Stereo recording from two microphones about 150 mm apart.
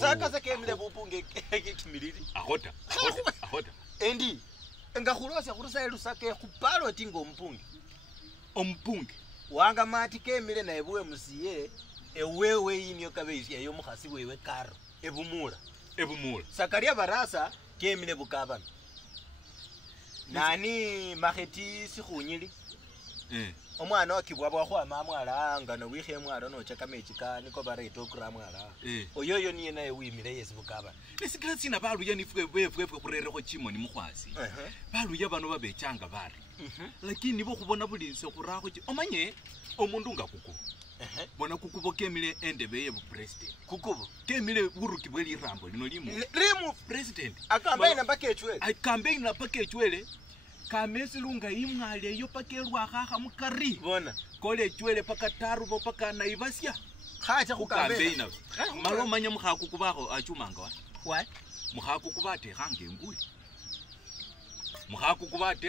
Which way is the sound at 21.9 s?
Centre (ahead or behind).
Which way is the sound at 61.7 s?
5° left (ahead or behind).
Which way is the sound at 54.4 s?
5° left (ahead or behind).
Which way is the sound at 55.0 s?
20° left (ahead or behind).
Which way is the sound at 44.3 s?
5° left (ahead or behind).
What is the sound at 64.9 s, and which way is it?
Speech, 5° left (ahead or behind).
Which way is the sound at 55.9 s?
5° left (ahead or behind).